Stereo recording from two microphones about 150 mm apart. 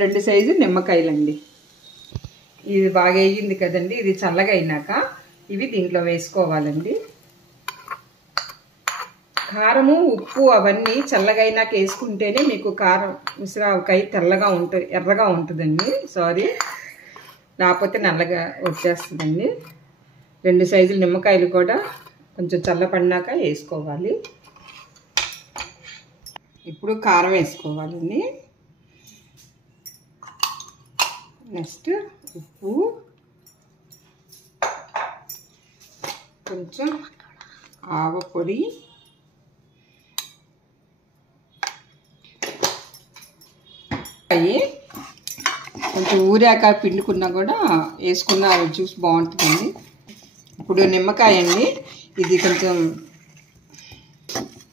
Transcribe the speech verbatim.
రెండు సైజు నిమ్మకాయలండి. ఇది బాగా వేగింది కదండి. ఇది చల్లగా అయినాక ఇవి దీంట్లో వేసుకోవాలండి. కారము ఉప్పు అవన్నీ చల్లగా అయినాక వేసుకుంటేనే మీకు కారం ఉసిరావకాయ తెల్లగా ఉంటుంది, ఎర్రగా ఉంటుందండి. సారీ, లేకపోతే నల్లగా వచ్చేస్తుందండి. రెండు సైజుల నిమ్మకాయలు కూడా కొంచెం చల్లపడినాక వేసుకోవాలి. ఇప్పుడు కారం వేసుకోవాలండి. నెక్స్ట్ ఉప్పు, కొంచెం ఆవపొడి, కొంచెం ఊరాక పిండుకున్నా కూడా వేసుకున్న జ్యూస్ బాగుంటుందండి. ఇప్పుడు నిమ్మకాయ అండి. ఇది కొంచెం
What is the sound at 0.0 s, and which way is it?
A woman's voice, 35° right (ahead or behind).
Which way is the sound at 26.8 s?
45° right (ahead or behind).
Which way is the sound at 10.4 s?
45° right (ahead or behind).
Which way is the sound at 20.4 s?
45° right (ahead or behind).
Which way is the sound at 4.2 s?
55° right (ahead or behind).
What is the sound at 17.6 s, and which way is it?
Speech, 45° right (ahead or behind).